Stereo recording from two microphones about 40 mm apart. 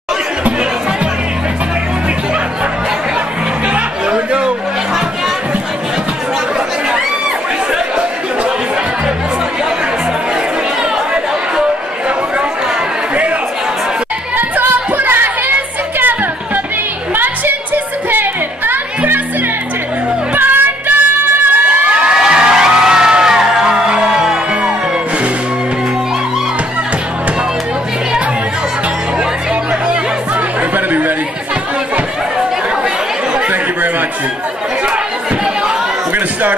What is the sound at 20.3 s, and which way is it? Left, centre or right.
Music, right.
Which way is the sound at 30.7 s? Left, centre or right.
Right.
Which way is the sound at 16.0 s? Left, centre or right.
Right.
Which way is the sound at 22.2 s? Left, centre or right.
Centre.